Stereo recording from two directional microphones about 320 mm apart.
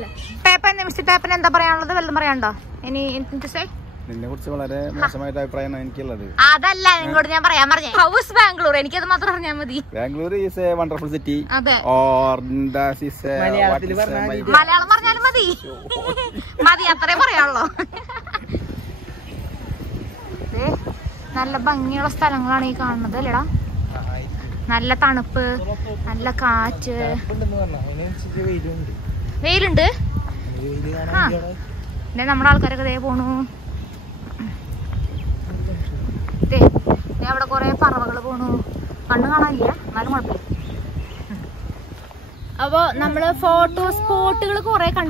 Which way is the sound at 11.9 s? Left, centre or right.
Centre.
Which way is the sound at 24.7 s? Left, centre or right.
Centre.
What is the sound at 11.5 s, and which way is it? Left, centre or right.
Speech, centre.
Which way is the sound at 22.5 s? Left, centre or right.
Centre.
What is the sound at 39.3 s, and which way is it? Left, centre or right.
Speech, centre.